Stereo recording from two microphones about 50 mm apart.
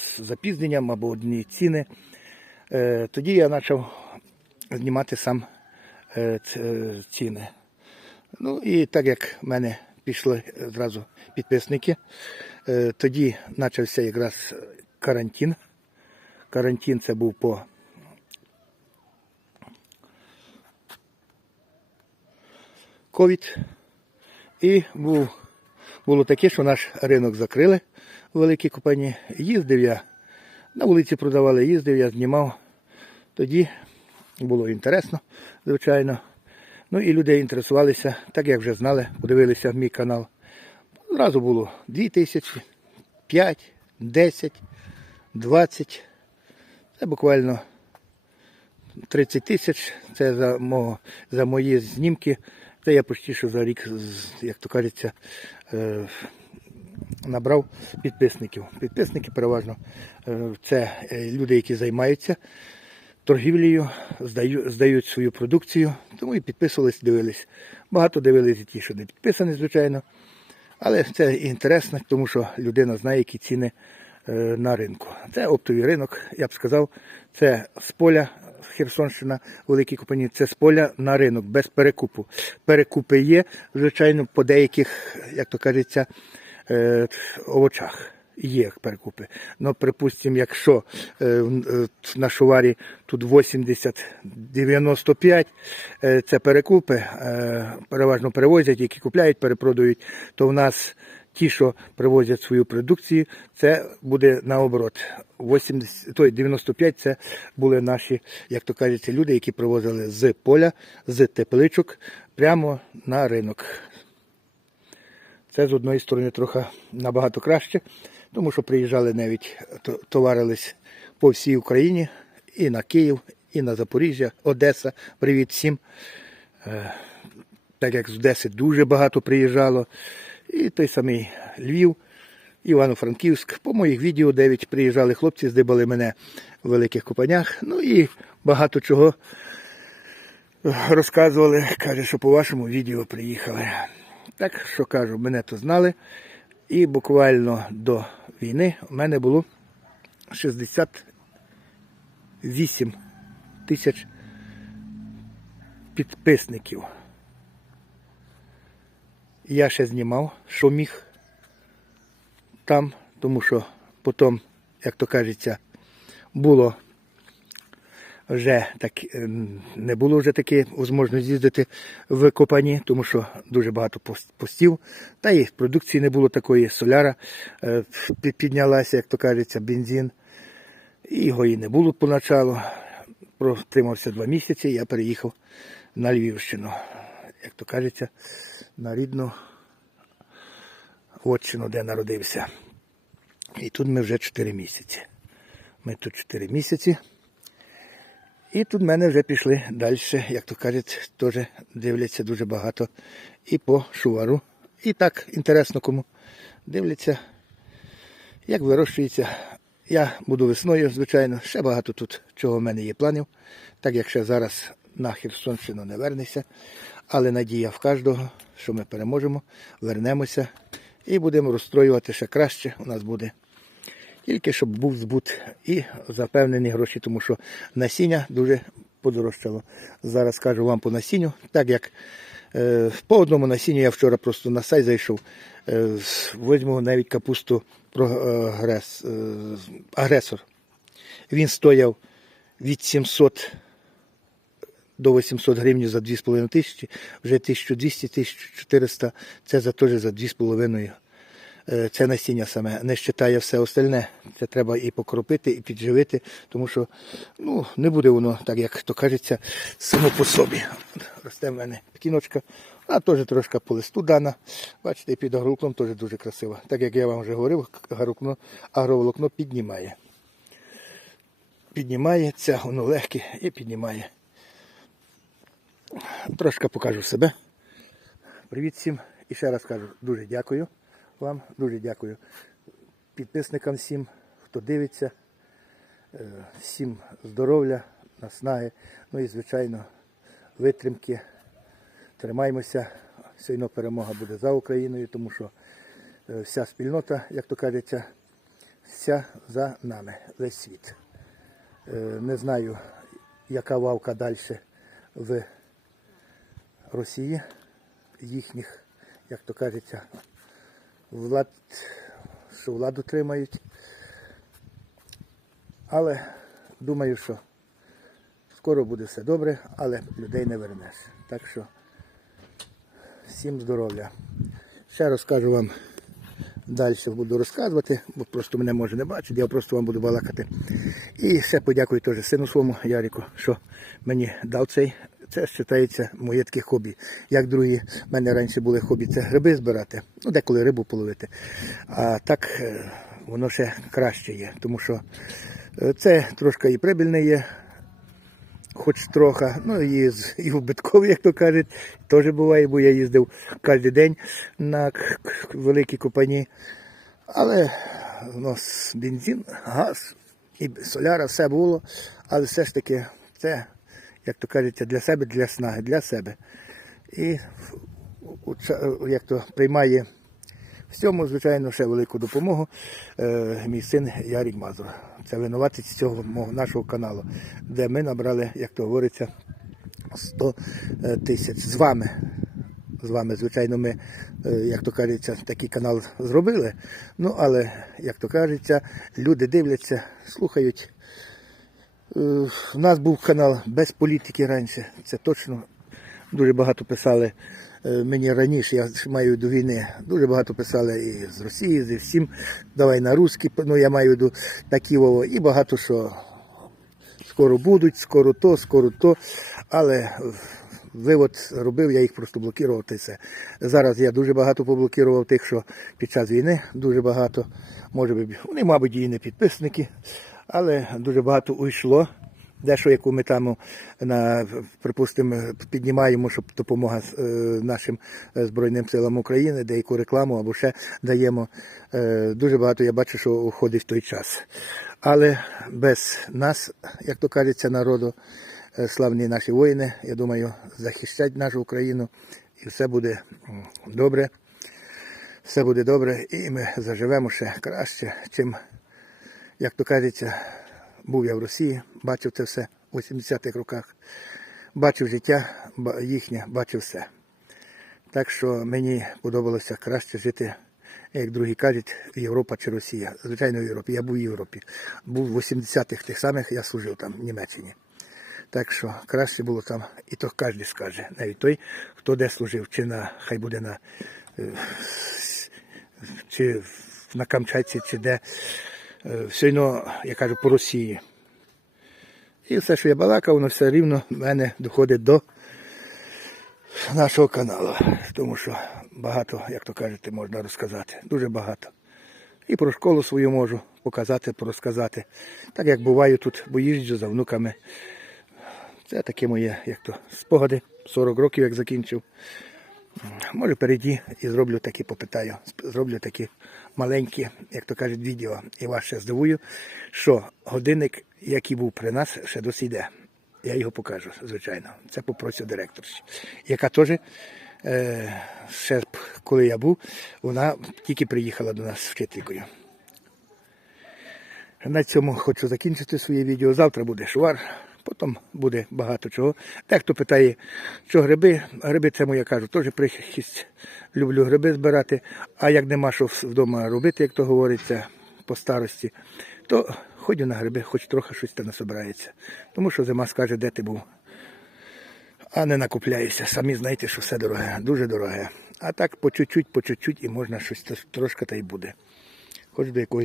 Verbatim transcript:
з запізненням або одні ціни. Тоді я почав знімати сам ціни. Ну і так як в мене пішли зразу підписники, тоді почався якраз карантин. Карантин це був по ковід. І був, було таке, що наш ринок закрили у Великій Купані. Їздив я, на вулиці продавали, їздив, я знімав. Тоді було інтересно, звичайно. Ну і люди інтересувалися, так як вже знали, подивилися мій канал. Зразу було дві тисячі, п'ять, десять, двадцять. Це буквально тридцять тисяч. Це за, мого, за мої знімки. Це я почти що за рік, як то кажеться, набрав підписників. Підписники переважно це люди, які займаються торгівлею, здають свою продукцію, тому і підписувались, дивились. Багато дивились і ті, що не підписані, звичайно. Але це інтересно, тому що людина знає, які ціни на ринку. Це оптовий ринок, я б сказав, це з поля Херсонщина, Великій Купані, це з поля на ринок, без перекупу. Перекупи є, звичайно, по деяких, як то кажеться, овочах. Є перекупи. Ну, припустимо, якщо на шуварі тут вісімдесят дев'яносто п'ять, це перекупи, переважно перевозять, які купляють, перепродають, то в нас ті, що привозять свою продукцію, це буде наоборот. вісімдесят, той дев'яносто п'ять це були наші, як то кажеться, люди, які привозили з поля, з тепличок прямо на ринок. Це з одної сторони трохи набагато краще, тому що приїжджали навіть, товарились по всій Україні, і на Київ, і на Запоріжжя, Одеса, привіт всім. Так як з Одеси дуже багато приїжджало, і той самий Львів, Івано-Франківськ. По моїх відео дев'ять приїжджали хлопці, здибали мене в Великих Купанях, ну і багато чого розказували, каже, що по вашому відео приїхали. Так, що кажу, мене то знали. І буквально до війни у мене було шістдесят вісім тисяч підписників. Я ще знімав, що міг там, тому що потім, як то кажеться, було вже так, не було вже таки можливості з'їздити в Копані, тому що дуже багато постів, та і продукції не було такої, соляра піднялася, як то кажеться, бензин, і його і не було поначалу. Протримався два місяці, я переїхав на Львівщину, як то кажеться, на рідну отчину, де народився. І тут ми вже чотири місяці. Ми тут чотири місяці. І тут в мене вже пішли далі, як то кажуть, теж дивляться дуже багато і по шувару. І так, інтересно кому, дивляться, як вирощується. Я буду весною, звичайно, ще багато тут, чого в мене є планів, так як ще зараз на Херсонщину не вернеться. Але надія в кожного, що ми переможемо, вернемося і будемо розстроювати ще краще, у нас буде. Тільки щоб був збут і запевнені гроші, тому що насіння дуже подорожчало. Зараз кажу вам по насінню, так як е, по одному насінню я вчора просто на сайт зайшов, е, візьму навіть капусту прогрес, е, агресор. Він стояв від сімсот до вісімсот гривень за дві з половиною тисячі, вже тисяча двісті - тисяча чотириста, це за теж за дві з половиною. Це насіння саме, не вважає все остальне. Це треба і покропити, і підживити, тому що ну, не буде воно, так як то кажеться, само по собі. Росте в мене пекіночка, вона теж трошки по листу дана. Бачите, під агроволокном теж дуже красиво. Так як я вам вже говорив, агроволокно піднімає. Піднімається, воно легке і піднімає. Трошки покажу себе. Привіт всім. І ще раз кажу, дуже дякую вам, дуже дякую підписникам всім, хто дивиться. Всім здоров'я, наснаги, ну і, звичайно, витримки. Тримаймося. Сьогодні перемога буде за Україною, тому що вся спільнота, як то кажеться, вся за нами, весь світ. Не знаю, яка вавка далі в Росії, їхніх, як то кажеться, влад, що владу тримають. Але думаю, що скоро буде все добре, але людей не вернеш. Так що всім здоров'я. Ще розкажу вам, далі буду розказувати, бо просто мене може не бачити, я просто вам буду балакати. І ще подякую теж сину своєму, Ярику, що мені дав цей. Це вважається моє таке хобі. Як другі, в мене раніше були хобі, це гриби збирати, ну деколи рибу половити. А так воно ще краще є, тому що це трошки і прибильне є, хоч трохи, ну і, і убитковий, як то кажуть, теж буває, бо я їздив кожен день на великій компанії. Але у нас бензин, газ і соляра, все було, але все ж таки це, як то кажуть, для себе, для снаги, для себе. І як то приймає в цьому, звичайно, ще велику допомогу е, мій син Ярик Мазур. Це винуватець цього мого, нашого каналу, де ми набрали, як то говориться, сто тисяч. З вами, з вами, звичайно, ми, е, як то кажеться, такий канал зробили. Ну, але, як то кажеться, люди дивляться, слухають. Е, у нас був канал без політики раніше, це точно. Дуже багато писали мені раніше, я маю до війни, дуже багато писали і з Росії, зі всім, давай на русський, ну я маю до такі, і багато що скоро будуть, скоро то, скоро то, але вивод робив, я їх просто блокував, та все. Зараз я дуже багато поблокував тих, що під час війни, дуже багато, може би, вони, мабуть, і не підписники, але дуже багато уйшло. Дещо, яку ми там, на, припустимо, піднімаємо, щоб допомога е, нашим Збройним силам України, деяку рекламу або ще даємо. Е, дуже багато я бачу, що уходить в той час. Але без нас, як то кажеться, народу, е, славні наші воїни, я думаю, захищать нашу Україну і все буде добре. Все буде добре і ми заживемо ще краще, чим, як то кажеться, був я в Росії, бачив це все у вісімдесятих роках, бачив життя їхнє, бачив все. Так що мені подобалося краще жити, як другі кажуть, Європа чи Росія. Звичайно, в Європі. Я був в Європі. Був у вісімдесятих тих самих, я служив там, в Німеччині. Так що краще було там, і то кожен скаже, навіть той, хто де служив, чи на, хай буде на, чи на Камчатці, чи де. Все одно, я кажу, по Росії. І все, що я балакав, воно все рівно в мене доходить до нашого каналу. Тому що багато, як то кажете, можна розказати. Дуже багато. І про школу свою можу показати, порозказати. Так як буваю тут, бо їжджу за внуками. Це таке моє, як то, спогади. сорок років, як закінчив. Може, перейді і зроблю такі, попитаю, зроблю такі маленькі, як то кажуть, відео. І вас ще здивую, що годинник, який був при нас, ще досі йде. Я його покажу, звичайно. Це попросив директорші. Яка теж, е, ще коли я був, вона тільки приїхала до нас вчителькою. На цьому хочу закінчити своє відео. Завтра буде швар. Потім буде багато чого. Дехто питає, що гриби. Гриби, це моя, кажу, теж прихисть. Люблю гриби збирати. А як нема що вдома робити, як то говориться, по старості, то ходю на гриби, хоч трохи щось там насобирається. Тому що зима скаже, де ти був. А не накупляюся. Самі знаєте, що все дороге, дуже дороге. А так по чуть-чуть, по чуть-чуть і можна щось трошки та й буде. Хоч до якогось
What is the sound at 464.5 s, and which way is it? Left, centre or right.
Speech, right.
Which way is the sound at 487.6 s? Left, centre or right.
Right.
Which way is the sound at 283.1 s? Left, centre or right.
Right.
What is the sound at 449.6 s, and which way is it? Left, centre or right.
Speech, right.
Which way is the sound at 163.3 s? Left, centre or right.
Right.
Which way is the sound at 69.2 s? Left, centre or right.
Right.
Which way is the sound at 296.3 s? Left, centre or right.
Right.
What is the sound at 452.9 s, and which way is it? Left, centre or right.
Speech, right.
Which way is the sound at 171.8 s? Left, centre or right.
Right.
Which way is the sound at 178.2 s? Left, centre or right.
Right.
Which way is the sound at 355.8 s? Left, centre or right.
Right.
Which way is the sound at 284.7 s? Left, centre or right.
Right.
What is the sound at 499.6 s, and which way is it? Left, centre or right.
Speech, right.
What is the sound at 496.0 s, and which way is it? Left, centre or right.
Speech, right.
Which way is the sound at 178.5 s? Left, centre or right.
Right.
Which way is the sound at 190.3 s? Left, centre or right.
Right.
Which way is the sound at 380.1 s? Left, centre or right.
Right.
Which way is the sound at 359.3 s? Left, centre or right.
Right.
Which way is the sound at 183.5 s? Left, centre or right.
Right.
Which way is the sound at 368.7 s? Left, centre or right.
Right.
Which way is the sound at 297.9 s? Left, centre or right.
Right.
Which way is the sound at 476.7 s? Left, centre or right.
Right.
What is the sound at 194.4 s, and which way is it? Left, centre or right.
Speech, right.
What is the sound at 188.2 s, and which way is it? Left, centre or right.
Speech, right.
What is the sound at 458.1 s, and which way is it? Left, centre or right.
Speech, right.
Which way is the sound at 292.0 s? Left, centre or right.
Right.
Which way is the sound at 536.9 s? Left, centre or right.
Right.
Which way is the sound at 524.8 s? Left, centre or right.
Right.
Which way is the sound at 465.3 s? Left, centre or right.
Right.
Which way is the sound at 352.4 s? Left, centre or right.
Right.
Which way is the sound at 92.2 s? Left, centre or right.
Right.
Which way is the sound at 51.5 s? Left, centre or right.
Centre.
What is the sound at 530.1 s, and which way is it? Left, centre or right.
Speech, right.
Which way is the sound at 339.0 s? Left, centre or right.
Right.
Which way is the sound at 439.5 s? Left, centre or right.
Right.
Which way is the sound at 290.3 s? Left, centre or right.
Right.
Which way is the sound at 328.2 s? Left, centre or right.
Right.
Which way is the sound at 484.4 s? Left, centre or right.
Centre.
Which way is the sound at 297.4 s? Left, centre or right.
Right.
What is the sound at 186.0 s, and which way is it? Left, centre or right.
Speech, right.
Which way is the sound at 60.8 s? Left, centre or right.
Right.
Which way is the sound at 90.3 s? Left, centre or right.
Right.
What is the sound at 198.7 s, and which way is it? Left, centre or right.
Speech, right.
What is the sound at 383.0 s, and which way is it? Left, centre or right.
Speech, right.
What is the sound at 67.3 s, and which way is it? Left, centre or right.
Speech, right.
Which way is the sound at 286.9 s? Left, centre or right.
Right.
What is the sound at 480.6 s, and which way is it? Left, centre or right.
Speech, centre.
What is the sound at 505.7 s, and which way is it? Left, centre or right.
Speech, right.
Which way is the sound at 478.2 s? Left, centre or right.
Right.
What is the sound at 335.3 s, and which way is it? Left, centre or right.
Speech, right.